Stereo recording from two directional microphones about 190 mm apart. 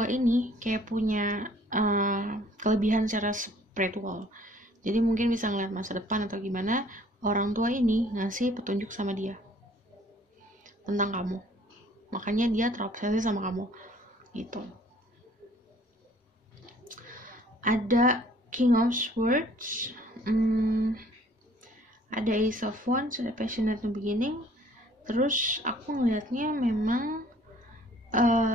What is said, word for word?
ini kayak punya uh, kelebihan secara spiritual. Jadi mungkin bisa ngeliat masa depan atau gimana, orang tua ini ngasih petunjuk sama dia tentang kamu. Makanya dia terobsesi sama kamu gitu. Ada King of Swords, hmm, ada Ace of Wands, ada Passionate New Beginning. Terus aku ngelihatnya memang uh,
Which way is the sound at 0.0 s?
40° right (ahead or behind).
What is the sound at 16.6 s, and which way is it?
A woman's voice, 45° right (ahead or behind).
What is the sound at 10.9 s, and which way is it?
A woman's voice, 40° right (ahead or behind).